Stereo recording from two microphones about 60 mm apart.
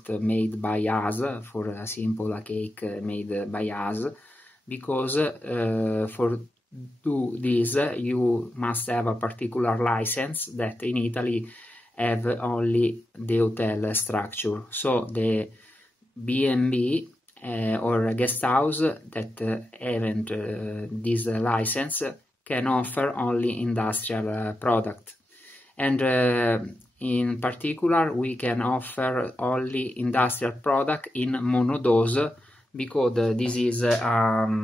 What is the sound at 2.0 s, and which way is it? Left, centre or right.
Speech, left.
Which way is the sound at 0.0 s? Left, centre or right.
Left.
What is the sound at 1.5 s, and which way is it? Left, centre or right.
Speech, left.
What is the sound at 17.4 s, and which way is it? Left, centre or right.
Speech, left.